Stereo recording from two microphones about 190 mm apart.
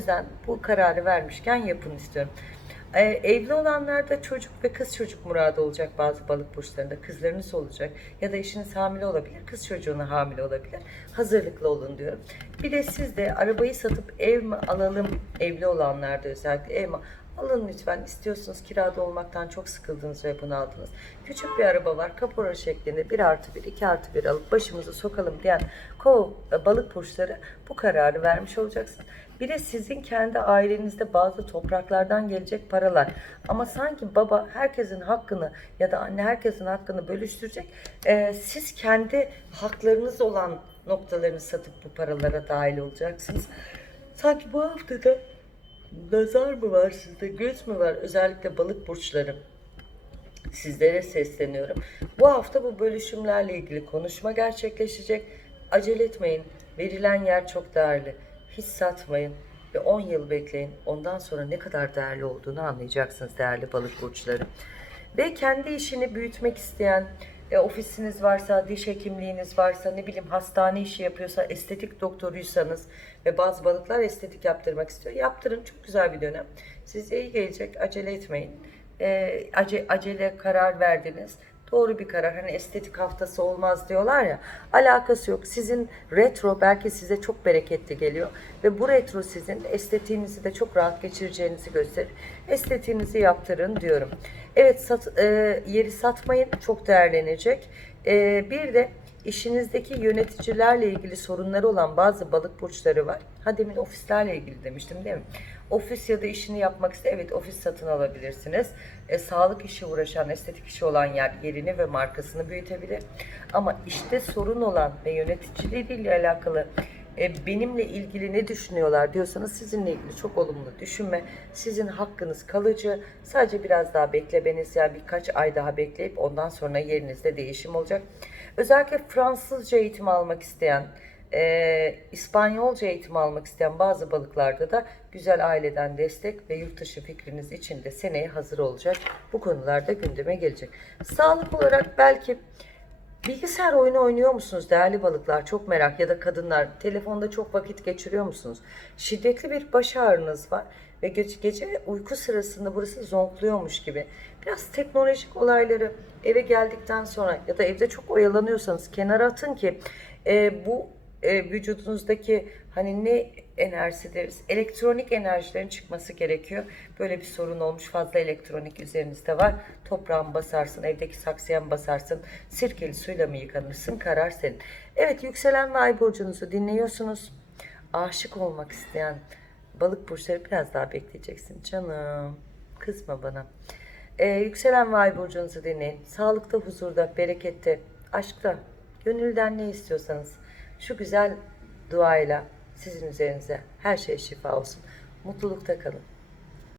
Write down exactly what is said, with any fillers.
yüzden bu kararı vermişken yapın istiyorum. Ee, evli olanlarda çocuk ve kız çocuk muradı olacak bazı balık burçlarında. Kızlarınız olacak ya da eşiniz hamile olabilir, kız çocuğuna hamile olabilir. Hazırlıklı olun diyorum. Bir de siz de arabayı satıp ev mi alalım, evli olanlarda özellikle ev mi alın lütfen. İstiyorsunuz, kirada olmaktan çok sıkıldınız ve bunu aldınız. Küçük bir araba var, kapora şeklinde bir artı bir, iki artı bir alıp başımızı sokalım diyen kova balık burçları bu kararı vermiş olacaksın. Bir de sizin kendi ailenizde bazı topraklardan gelecek paralar. Ama sanki baba herkesin hakkını ya da anne herkesin hakkını bölüştürecek. Ee, siz kendi haklarınız olan noktalarını satıp bu paralara dahil olacaksınız. Sanki bu haftada nazar mı var sizde, göz mü var? Özellikle balık burçları. Sizlere sesleniyorum. Bu hafta bu bölüşümlerle ilgili konuşma gerçekleşecek. Acele etmeyin. Verilen yer çok değerli. Hiç satmayın ve on yıl bekleyin. Ondan sonra ne kadar değerli olduğunu anlayacaksınız değerli balık burçları. Ve kendi işini büyütmek isteyen, e, ofisiniz varsa, diş hekimliğiniz varsa, ne bileyim hastane işi yapıyorsa, estetik doktoruysanız ve bazı balıklar estetik yaptırmak istiyor. Yaptırın, çok güzel bir dönem. Size iyi gelecek, acele etmeyin. E, ace, acele karar verdiniz. Doğru bir karar. Hani estetik haftası olmaz diyorlar ya. Alakası yok. Sizin retro belki size çok bereketli geliyor. Ve bu retro sizin estetiğinizi de çok rahat geçireceğinizi gösterir. Estetiğinizi yaptırın diyorum. Evet, sat, e, yeri satmayın. Çok değerlenecek. E, bir de işinizdeki yöneticilerle ilgili sorunları olan bazı balık burçları var. Ha demin ofislerle ilgili demiştim değil mi? Ofis ya da işini yapmak isteyen, evet ofis satın alabilirsiniz. E, sağlık işi uğraşan, estetik işi olan yer yerini ve markasını büyütebilir. Ama işte sorun olan ve yöneticileriyle alakalı e, benimle ilgili ne düşünüyorlar diyorsanız sizinle ilgili çok olumlu düşünme. Sizin hakkınız kalıcı. Sadece biraz daha beklemeniz, yani birkaç ay daha bekleyip ondan sonra yerinizde değişim olacak. Özellikle Fransızca eğitim almak isteyen, e, İspanyolca eğitim almak isteyen bazı balıklarda da güzel aileden destek ve yurt dışı fikriniz için de seneye hazır olacak. Bu konularda gündeme gelecek. Sağlık olarak belki bilgisayar oyunu oynuyor musunuz değerli balıklar? Çok merak, ya da kadınlar telefonda çok vakit geçiriyor musunuz? Şiddetli bir baş ağrınız var ve gece, gece uyku sırasında burası zonkluyormuş gibi. Biraz teknolojik olayları eve geldikten sonra ya da evde çok oyalanıyorsanız kenara atın ki e, bu e, vücudunuzdaki hani ne enerjisi deriz, elektronik enerjilerin çıkması gerekiyor. Böyle bir sorun olmuş, fazla elektronik üzerinizde var. Toprağın basarsın, evdeki saksıya basarsın, sirkeli suyla mı yıkanırsın, karar senin. Evet, yükselen ve ay burcunuzu dinliyorsunuz. Aşık olmak isteyen balık burçları biraz daha bekleyeceksin canım. Kızma bana. Ee, yükselen ve ay burcunuzu dinleyin. Sağlıkta, huzurda, berekette, aşkta, gönülden ne istiyorsanız şu güzel duayla sizin üzerinize her şey şifa olsun. Mutlulukta kalın.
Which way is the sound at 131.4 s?
5° right (ahead or behind).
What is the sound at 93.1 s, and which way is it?
Speech, centre (ahead or behind).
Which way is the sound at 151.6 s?
10° right (ahead or behind).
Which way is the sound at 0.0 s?
10° right (ahead or behind).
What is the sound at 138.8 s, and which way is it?
Speech, 15° right (ahead or behind).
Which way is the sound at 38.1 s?
10° left (ahead or behind).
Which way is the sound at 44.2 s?
5° right (ahead or behind).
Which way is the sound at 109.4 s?
Centre (ahead or behind).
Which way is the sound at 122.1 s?
5° right (ahead or behind).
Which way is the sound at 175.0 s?
Centre (ahead or behind).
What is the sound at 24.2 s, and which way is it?
A woman's voice, centre (ahead or behind).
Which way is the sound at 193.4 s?
Centre (ahead or behind).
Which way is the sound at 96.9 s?
Centre (ahead or behind).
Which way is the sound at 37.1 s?
5° right (ahead or behind).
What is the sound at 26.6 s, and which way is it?
A woman's voice, 5° right (ahead or behind).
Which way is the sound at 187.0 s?
10° right (ahead or behind).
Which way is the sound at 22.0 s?
10° right (ahead or behind).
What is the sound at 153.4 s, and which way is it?
Speech, 15° right (ahead or behind).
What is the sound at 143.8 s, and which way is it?
Speech, 15° right (ahead or behind).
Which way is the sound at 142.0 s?
Centre (ahead or behind).